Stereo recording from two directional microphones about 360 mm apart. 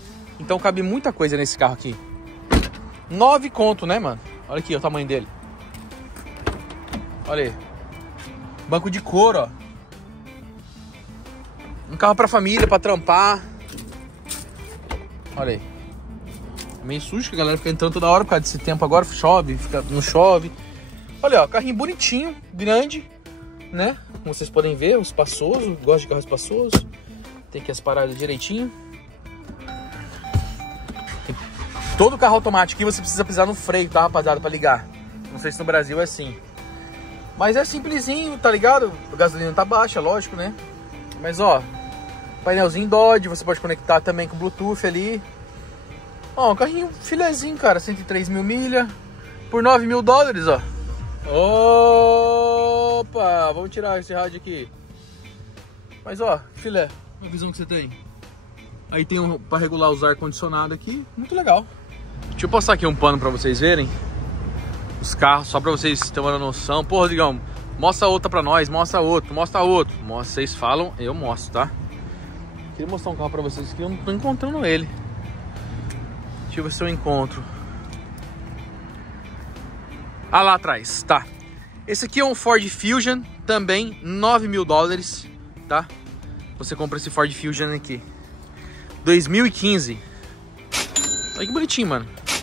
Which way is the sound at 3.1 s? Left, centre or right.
Centre.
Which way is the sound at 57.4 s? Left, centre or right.
Left.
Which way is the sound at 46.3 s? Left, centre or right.
Centre.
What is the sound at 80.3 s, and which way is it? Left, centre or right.
Speech, centre.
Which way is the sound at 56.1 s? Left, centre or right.
Centre.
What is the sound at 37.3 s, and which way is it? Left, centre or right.
Speech, centre.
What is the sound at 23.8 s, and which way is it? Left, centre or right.
Speech, centre.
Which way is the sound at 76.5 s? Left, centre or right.
Centre.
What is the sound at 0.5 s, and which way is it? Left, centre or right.
Speech, centre.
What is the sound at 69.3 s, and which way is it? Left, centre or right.
Speech, centre.